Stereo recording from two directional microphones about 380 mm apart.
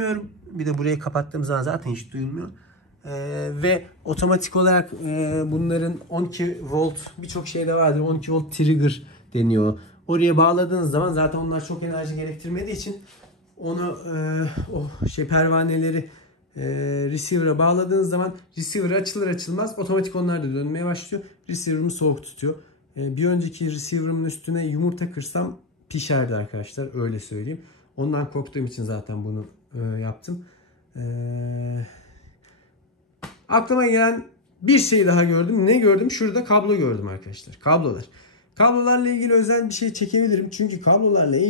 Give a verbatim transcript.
Bir de burayı kapattığım zaman zaten hiç duyulmuyor. Ee, ve otomatik olarak e, bunların on iki volt, birçok şeyde vardır, on iki volt trigger deniyor. Oraya bağladığınız zaman zaten onlar çok enerji gerektirmediği için onu e, o şey pervaneleri e, receiver'a bağladığınız zaman receiver açılır açılmaz otomatik onlar da dönmeye başlıyor. Receiver'ımı soğuk tutuyor. E, bir önceki receiver'ımın üstüne yumurta kırsam pişerdi arkadaşlar, öyle söyleyeyim. Ondan korktuğum için zaten bunu e, yaptım. Eee Aklıma gelen bir şey daha gördüm. Ne gördüm? Şurada kablo gördüm arkadaşlar. Kablolar. Kablolarla ilgili özel bir şey çekebilirim. Çünkü kablolarla ilgili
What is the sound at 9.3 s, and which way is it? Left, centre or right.
Speech, centre.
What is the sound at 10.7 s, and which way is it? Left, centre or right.
Speech, centre.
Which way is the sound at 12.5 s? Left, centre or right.
Centre.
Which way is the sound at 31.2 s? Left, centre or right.
Left.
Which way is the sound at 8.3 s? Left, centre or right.
Left.